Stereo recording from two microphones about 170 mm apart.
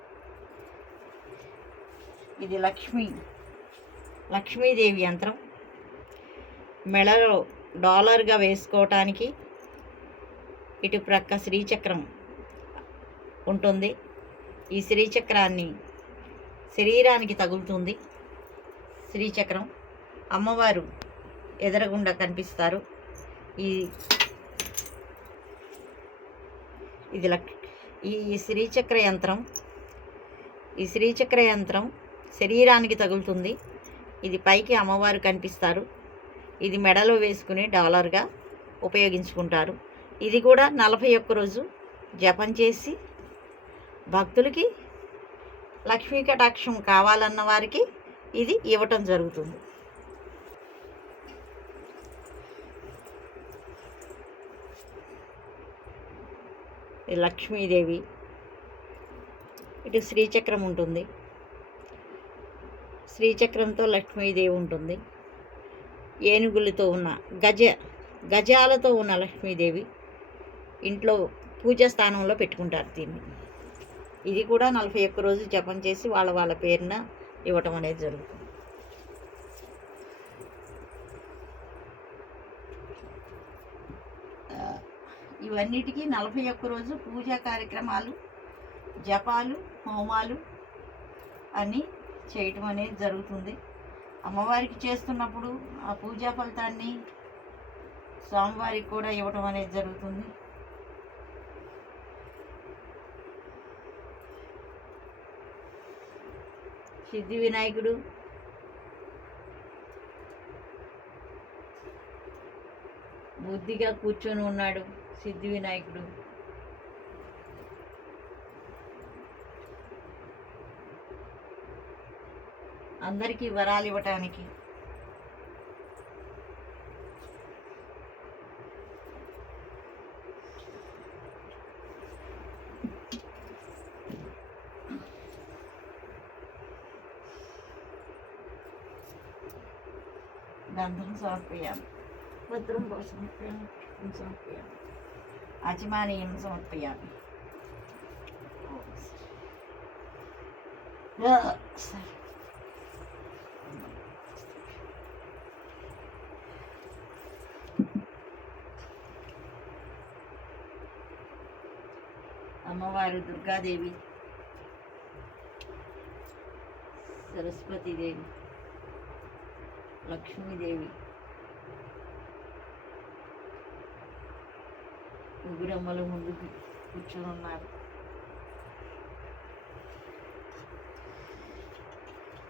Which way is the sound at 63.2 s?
50° right (ahead or behind).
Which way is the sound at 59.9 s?
45° right (ahead or behind).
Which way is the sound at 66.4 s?
50° right (ahead or behind).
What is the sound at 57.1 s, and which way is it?
A woman's voice, 50° right (ahead or behind).